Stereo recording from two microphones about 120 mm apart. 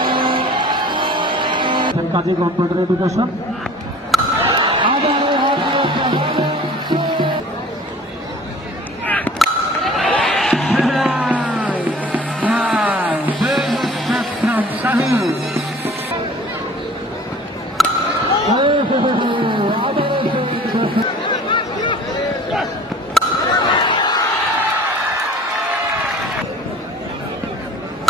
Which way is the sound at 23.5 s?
40° left (ahead or behind).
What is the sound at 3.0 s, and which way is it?
A man's voice, 35° right (ahead or behind).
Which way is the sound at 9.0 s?
15° left (ahead or behind).